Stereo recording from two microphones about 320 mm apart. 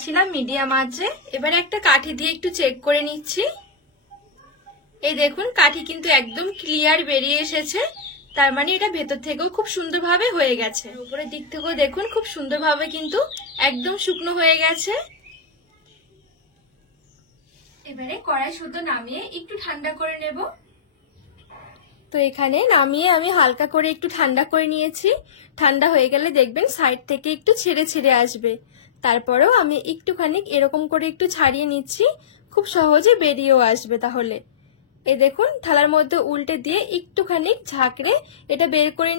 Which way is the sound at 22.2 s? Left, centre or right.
Centre.